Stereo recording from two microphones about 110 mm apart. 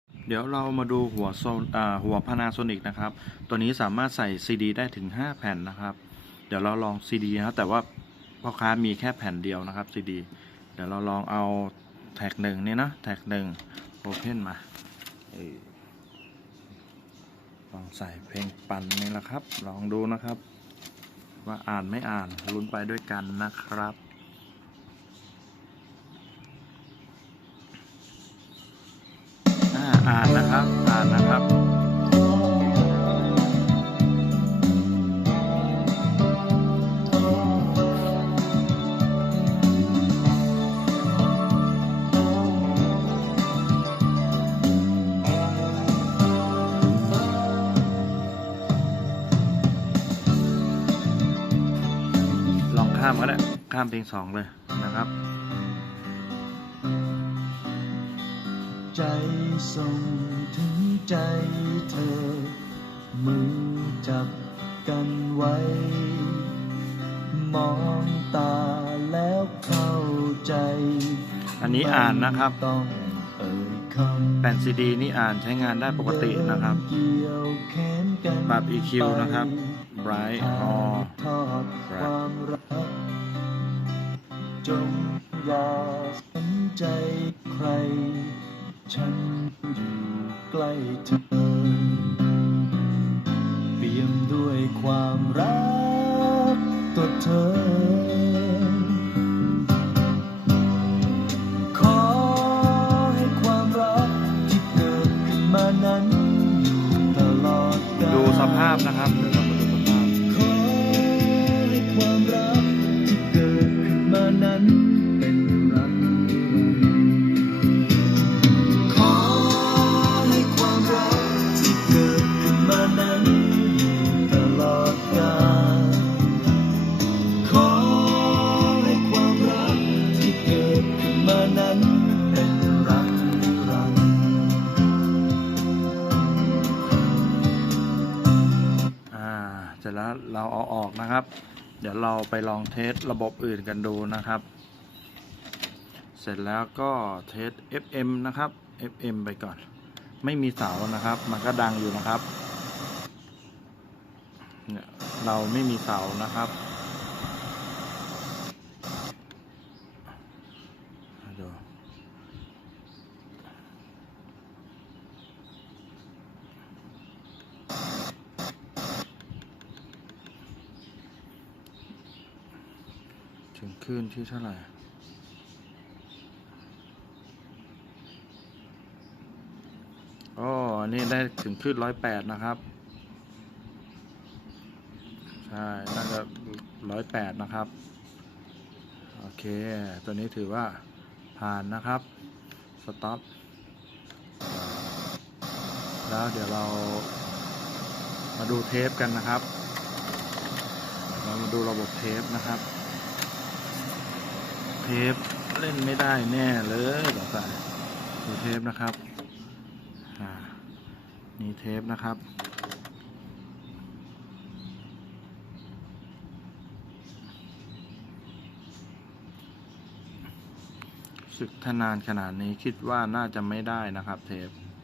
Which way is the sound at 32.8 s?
25° right (ahead or behind).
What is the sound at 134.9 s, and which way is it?
Music, 25° right (ahead or behind).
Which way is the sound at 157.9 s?
25° right (ahead or behind).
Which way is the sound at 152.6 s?
Centre (ahead or behind).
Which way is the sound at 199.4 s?
35° right (ahead or behind).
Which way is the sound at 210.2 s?
5° left (ahead or behind).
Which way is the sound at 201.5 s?
Centre (ahead or behind).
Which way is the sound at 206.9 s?
10° right (ahead or behind).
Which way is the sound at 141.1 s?
Centre (ahead or behind).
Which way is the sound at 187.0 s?
Centre (ahead or behind).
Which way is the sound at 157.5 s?
25° right (ahead or behind).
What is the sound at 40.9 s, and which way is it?
Music, 30° right (ahead or behind).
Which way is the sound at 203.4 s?
Centre (ahead or behind).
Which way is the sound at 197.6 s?
35° right (ahead or behind).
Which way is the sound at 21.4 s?
Centre (ahead or behind).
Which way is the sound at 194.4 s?
35° right (ahead or behind).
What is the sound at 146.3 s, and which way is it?
Speech, centre (ahead or behind).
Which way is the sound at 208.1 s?
5° right (ahead or behind).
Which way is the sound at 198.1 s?
35° right (ahead or behind).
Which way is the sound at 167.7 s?
30° right (ahead or behind).